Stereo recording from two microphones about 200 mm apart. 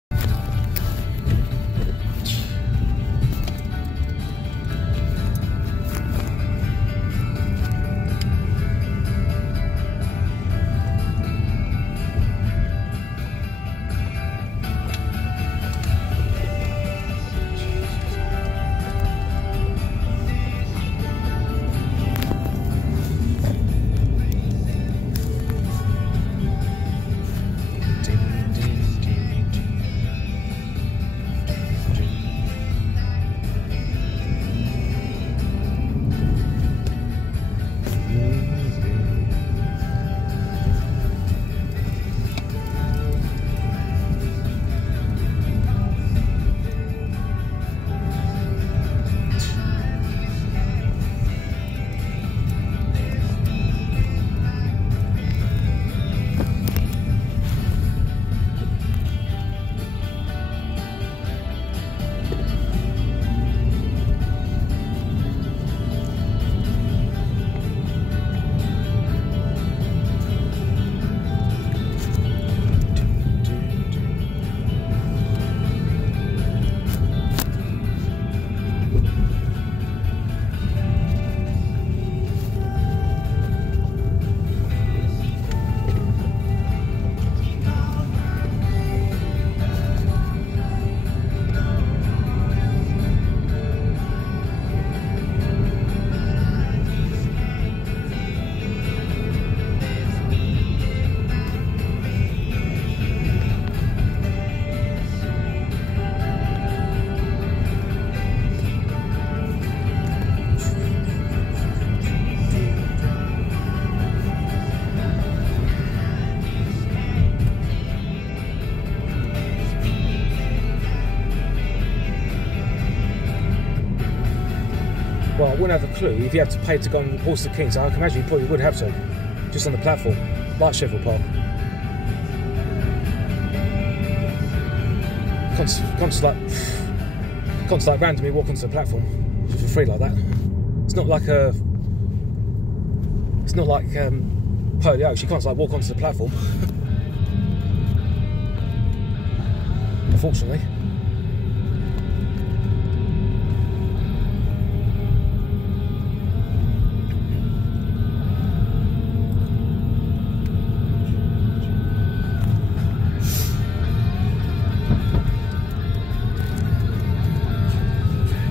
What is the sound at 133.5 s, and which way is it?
Music, 5° right (ahead or behind).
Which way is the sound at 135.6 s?
70° right (ahead or behind).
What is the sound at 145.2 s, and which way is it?
Speech, 40° right (ahead or behind).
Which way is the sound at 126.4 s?
70° right (ahead or behind).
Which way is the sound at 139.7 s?
70° right (ahead or behind).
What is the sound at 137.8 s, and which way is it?
Speech, 70° right (ahead or behind).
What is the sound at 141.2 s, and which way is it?
Speech, 70° right (ahead or behind).